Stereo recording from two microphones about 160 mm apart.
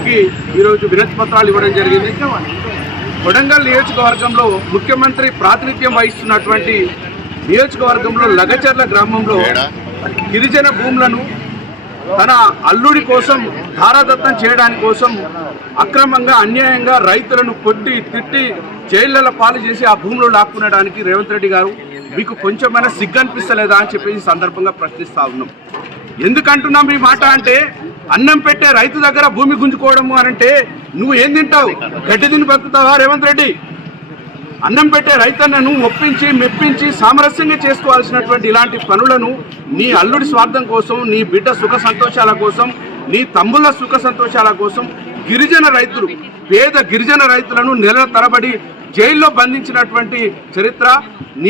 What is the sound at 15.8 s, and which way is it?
Speech, 25° right (ahead or behind).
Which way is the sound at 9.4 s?
60° right (ahead or behind).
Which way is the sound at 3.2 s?
25° right (ahead or behind).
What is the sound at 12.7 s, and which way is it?
A man's voice, 20° right (ahead or behind).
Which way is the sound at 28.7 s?
30° right (ahead or behind).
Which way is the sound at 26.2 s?
30° right (ahead or behind).